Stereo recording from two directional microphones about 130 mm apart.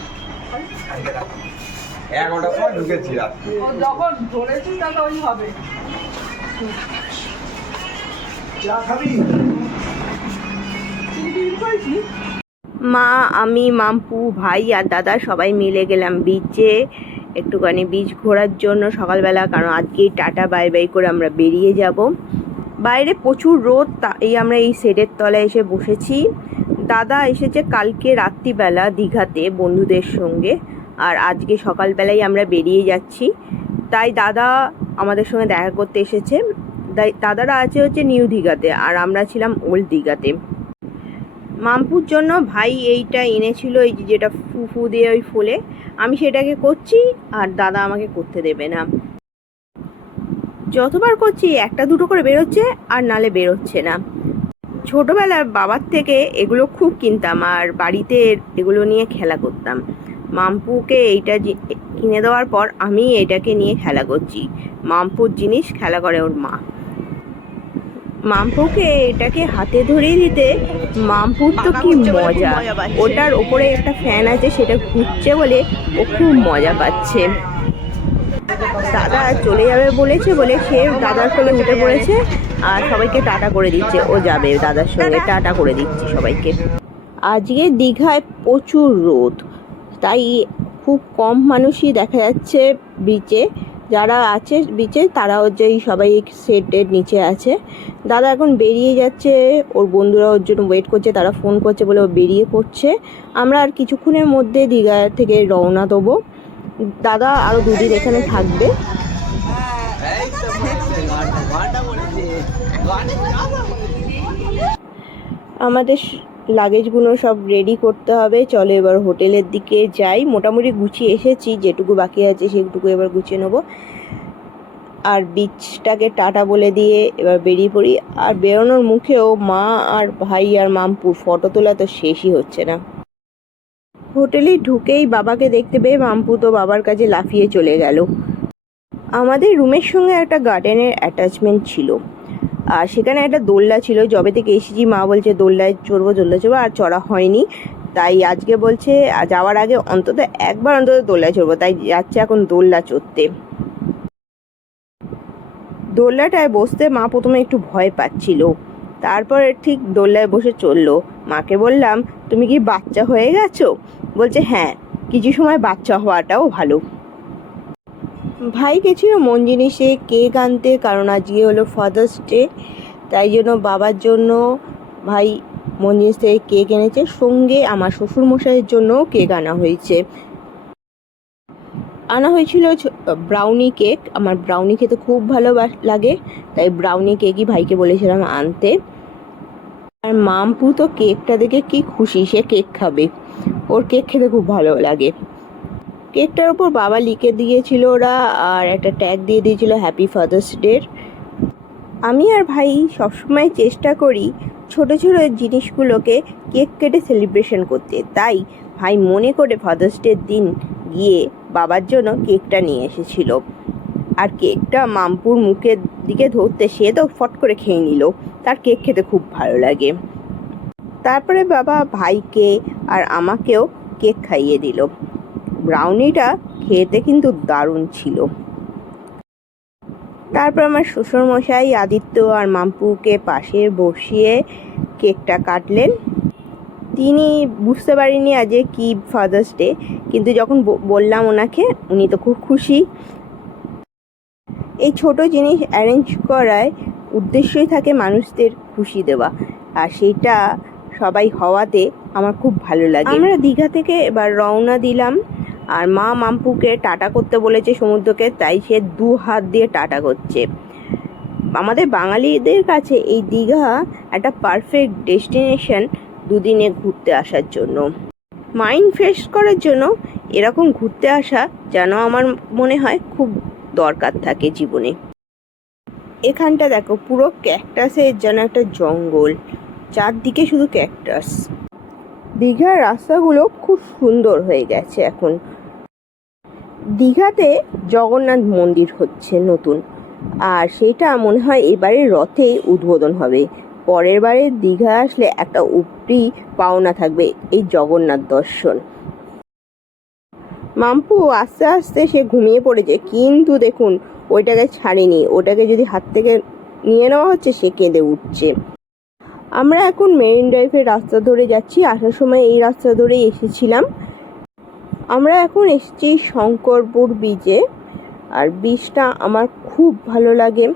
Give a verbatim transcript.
এগারোটার সময় ঢুকেছি রাত্রে যখন ধরেছি তাহলে ওই হবে মা আমি মাম্পু ভাই আর দাদা সবাই মিলে গেলাম বিচে একটুখানি বিচ ঘোরার জন্য সকালবেলা, কারণ আজকেই টাটা বাই বাই করে আমরা বেরিয়ে যাব। বাইরে প্রচুর রোদ, তাই আমরা এই শেডের তলায় এসে বসেছি। দাদা এসেছে কালকে রাত্রিবেলা দীঘাতে বন্ধুদের সঙ্গে, আর আজকে সকালবেলাই আমরা বেরিয়ে যাচ্ছি, তাই দাদা আমাদের সঙ্গে দেখা করতে এসেছে। দাদারা আছে হচ্ছে নিউ দীঘাতে আর আমরা ছিলাম ওল্ড দীঘাতে। মাম্পুর জন্য ভাই এইটা এনেছিল, এই যেটা ফুফু দিয়ে ওই ফুলে, আমি সেটাকে করছি আর দাদা আমাকে করতে দেবে না। যতবার করছি একটা দুটো করে বেরোচ্ছে আর নালে বেরোচ্ছে না। ছোটোবেলার বাবার থেকে এগুলো খুব কিনতাম আর বাড়িতে এগুলো নিয়ে খেলা করতাম। মাম্পুকে এইটা কিনে দেওয়ার পর আমি এটাকে নিয়ে খেলা করছি। মাম্পুর জিনিস খেলা করে ওর মা। মাম্পুকে এটাকে হাতে ধরিয়ে দিতে মাম্পুর তো কি মজা, ওটার ওপরে একটা ফ্যান আছে সেটা ঘুরছে বলে ও খুব মজা পাচ্ছে। দাদা চলে যাবে বলেছে বলে সে দাদার কোলে উঠে পড়েছে আর সবাইকে টাটা করে দিচ্ছে, ও যাবে দাদার সঙ্গে, টাটা করে দিচ্ছে সবাইকে। আজকে দীঘায় প্রচুর রোদ, তাই খুব কম মানুষই দেখা যাচ্ছে বিচে। যারা আছে বিচে তারা হচ্ছে এই সবাই সেটের নিচে আছে। দাদা এখন বেরিয়ে যাচ্ছে, ওর বন্ধুরা ওর জন্য ওয়েট করছে, তারা ফোন করছে বলে ও বেরিয়ে পড়ছে। আমরা আর কিছুক্ষণের মধ্যে দীঘা থেকে রওনা দেবো। দাদা আরও দুদিন এখানে থাকবে। আমাদের লাগেজগুলো সব রেডি করতে হবে। চলো এবার হোটেলের দিকে যাই। মোটামুটি গুছিয়ে এসেছি, যেটুকু বাকি আছে সেটুকু এবার গুছিয়ে নেবো। আর বিচটাকে টাটা বলে দিয়ে এবার বেরিয়ে পড়ি। আর বেরোনোর মুখেও মা আর ভাই আর মাম্পুর ফটো তোলা তো শেষই হচ্ছে না। হোটেলে ঢুকেই বাবাকে দেখতে পেয়ে মাম্পু তো বাবার কাছে লাফিয়ে চলে গেল। আমাদের রুমের সঙ্গে একটা গার্ডেনের অ্যাটাচমেন্ট ছিল, আর সেখানে একটা দোলনা ছিল। যবে থেকে এসেছি মা বলছে দোলনায় চড়বো দোলনা চড়বো, আর চড়া হয়নি। তাই আজকে বলছে যাওয়ার আগে অন্তত একবার অন্তত দোলনায় চড়বো, তাই যাচ্ছে এখন দোলনা চড়তে। দোলনাটায় বসতে মা প্রথমে একটু ভয় পাচ্ছিল, তারপর ঠিক দোলনায় বসে চললো। মাকে বললাম তুমি কি বাচ্চা হয়ে গেছো? বলছে হ্যাঁ, কিছু সময় বাচ্চা হওয়াটাও ভালো। ভাই গেছিলো মন জিনিসে কেক আনতে, কারণ আজকে হলো ফাদার্স ডে, তাই জন্য বাবার জন্য ভাই মন জিনিস থেকে কেক এনেছে, সঙ্গে আমার শ্বশুরমশাইয়ের জন্যও কেক আনা হয়েছে। আনা হয়েছিল ব্রাউনি কেক, আমার ব্রাউনি খেতে খুব ভালো লাগে, তাই ব্রাউনি কেকই ভাইকে বলেছিলাম আনতে। আর মামপু তো কেকটা দেখে কি খুশি, সে কেক খাবে, ওর কেক খেতে খুব ভালো লাগে। কেকটার ওপর বাবা লিখে দিয়েছিল ওরা, আর একটা ট্যাগ দিয়ে দিয়েছিল হ্যাপি ফাদার্স ডে। আমি আর ভাই সবসময় চেষ্টা করি ছোটো ছোটো জিনিসগুলোকে কেক কেটে সেলিব্রেশন করতে, তাই ভাই মনে করে ফাদার্স ডের দিন গিয়ে বাবার জন্য কেকটা নিয়ে এসেছিল। আর কেকটা মামপুর মুখের দিকে ধরতে সে তো ফট করে খেয়ে নিল, তার কেক খেতে খুব ভালো লাগে। তারপরে বাবা ভাইকে আর আমাকেও কেক খাইয়ে দিল। ব্রাউনিটা খেতে কিন্তু দারুণ ছিল। তারপর আমার শ্বশুরমশাই আদিত্য আর মামপুকে পাশে বসিয়ে কেকটা কাটলেন। তিনি বুঝতে পারিনি আজকে কি ফাদার্স ডে, কিন্তু যখন বললাম ওনাকে, উনি তো খুব খুশি। এই ছোট জিনিস অ্যারেঞ্জ করায় উদ্দেশ্যই থাকে মানুষদের খুশি দেওয়া, আর সেইটা সবাই হওয়াতে আমার খুব ভালো লাগে। আমরা দীঘা থেকে এবার রওনা দিলাম, আর মা মামপুকে টাটা করতে বলেছে সমুদ্রকে, তাই সে দু হাত দিয়ে টাটা করছে। আমাদের বাঙালিদের কাছে এই দীঘা একটা পারফেক্ট ডেস্টিনেশন দুদিনে ঘুরতে আসার জন্য, মাইন্ড ফ্রেশ করার জন্য। এরকম ঘুরতে আসা যেন আমার মনে হয় খুব দরকার থাকে জীবনে। এখানটা দেখো পুরো ক্যাকটাসের যেন একটা জঙ্গল, চারদিকে শুধু ক্যাকটাস। দীঘার রাস্তাগুলো খুব সুন্দর হয়ে গেছে এখন। দীঘাতে জগন্নাথ মন্দির হচ্ছে নতুন, আর সেটা মনে হয় এবারের রথে উদ্বোধন হবে। পরের বারে দীঘা আসলে একটা উপরি পাওনা থাকবে এই জগন্নাথ দর্শন। মামপু আস্তে আস্তে সে ঘুমিয়ে পড়েছে, কিন্তু দেখুন ওইটাকে ছাড়েনি, ওটাকে যদি হাত থেকে নিয়ে নেওয়া হচ্ছে সে কেঁদে উঠছে। আমরা এখন মেরিন ড্রাইভের রাস্তা ধরে যাচ্ছি, আসার সময় এই রাস্তা ধরেই এসেছিলাম। আমরা এখন এসেছি শঙ্করপুর বিচে, আর বিচটা আমার খুব ভালো লাগে।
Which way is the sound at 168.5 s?
25° left (ahead or behind).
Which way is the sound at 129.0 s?
35° left (ahead or behind).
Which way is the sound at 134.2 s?
25° left (ahead or behind).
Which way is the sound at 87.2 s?
30° left (ahead or behind).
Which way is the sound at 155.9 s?
15° left (ahead or behind).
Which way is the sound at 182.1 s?
30° left (ahead or behind).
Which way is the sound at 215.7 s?
15° left (ahead or behind).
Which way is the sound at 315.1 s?
30° left (ahead or behind).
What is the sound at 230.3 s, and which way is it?
Speech, 20° left (ahead or behind).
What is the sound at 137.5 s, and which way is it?
Speech, 20° left (ahead or behind).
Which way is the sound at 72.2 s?
15° left (ahead or behind).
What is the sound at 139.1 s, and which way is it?
Speech, 20° left (ahead or behind).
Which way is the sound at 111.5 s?
45° left (ahead or behind).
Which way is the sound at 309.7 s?
30° left (ahead or behind).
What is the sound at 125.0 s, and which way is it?
A woman's voice, 30° left (ahead or behind).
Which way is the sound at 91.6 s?
30° left (ahead or behind).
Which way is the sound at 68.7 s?
15° left (ahead or behind).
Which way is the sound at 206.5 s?
20° left (ahead or behind).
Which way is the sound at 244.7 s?
20° left (ahead or behind).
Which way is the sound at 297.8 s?
20° left (ahead or behind).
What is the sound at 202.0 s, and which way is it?
A woman's voice, 20° left (ahead or behind).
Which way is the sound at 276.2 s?
20° left (ahead or behind).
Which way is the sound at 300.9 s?
25° left (ahead or behind).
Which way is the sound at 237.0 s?
15° left (ahead or behind).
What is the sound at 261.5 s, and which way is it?
A woman's voice, 15° left (ahead or behind).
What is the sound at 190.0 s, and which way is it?
A woman's voice, 30° left (ahead or behind).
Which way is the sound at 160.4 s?
10° left (ahead or behind).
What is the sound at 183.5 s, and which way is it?
Speech, 30° left (ahead or behind).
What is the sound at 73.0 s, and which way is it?
A woman's voice, 15° left (ahead or behind).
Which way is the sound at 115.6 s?
35° left (ahead or behind).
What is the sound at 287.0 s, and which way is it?
Speech, 25° left (ahead or behind).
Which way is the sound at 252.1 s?
15° left (ahead or behind).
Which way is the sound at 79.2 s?
15° left (ahead or behind).